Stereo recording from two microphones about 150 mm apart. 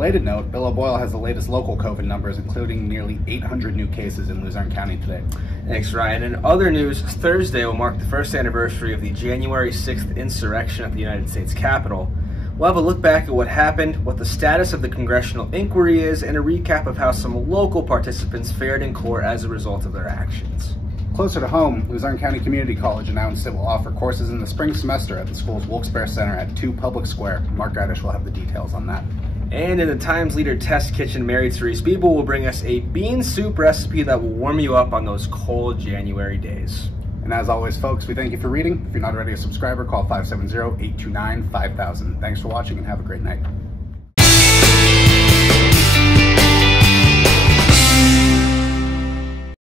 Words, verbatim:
Related note, Bill O'Boyle has the latest local COVID numbers, including nearly eight hundred new cases in Luzerne County today. Thanks, Ryan. In other news, Thursday will mark the first anniversary of the January sixth insurrection at the United States Capitol. We'll have a look back at what happened, what the status of the congressional inquiry is, and a recap of how some local participants fared in court as a result of their actions. Closer to home, Luzerne County Community College announced it will offer courses in the spring semester at the school's Wilkes-Barre Center at two Public Square. Mark Radish will have the details on that. And in the Times Leader Test Kitchen, Mary Therese Biebel will bring us a bean soup recipe that will warm you up on those cold January days. And as always, folks, we thank you for reading. If you're not already a subscriber, call five seven zero, eight two nine, five thousand. Thanks for watching and have a great night.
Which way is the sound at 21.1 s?
15° left (ahead or behind).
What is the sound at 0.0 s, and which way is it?
Speech, 15° left (ahead or behind).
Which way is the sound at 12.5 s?
10° right (ahead or behind).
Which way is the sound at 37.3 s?
15° left (ahead or behind).